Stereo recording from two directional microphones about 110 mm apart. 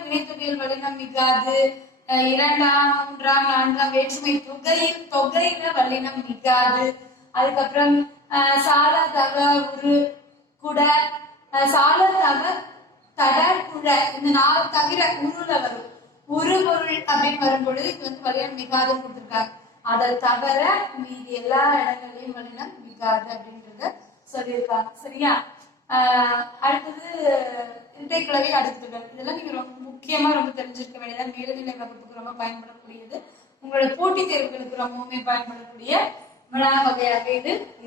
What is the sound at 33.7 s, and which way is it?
A woman's voice, 20° left (ahead or behind).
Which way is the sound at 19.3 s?
25° left (ahead or behind).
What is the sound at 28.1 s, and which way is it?
A woman's voice, 25° left (ahead or behind).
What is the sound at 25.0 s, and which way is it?
A woman's voice, 30° left (ahead or behind).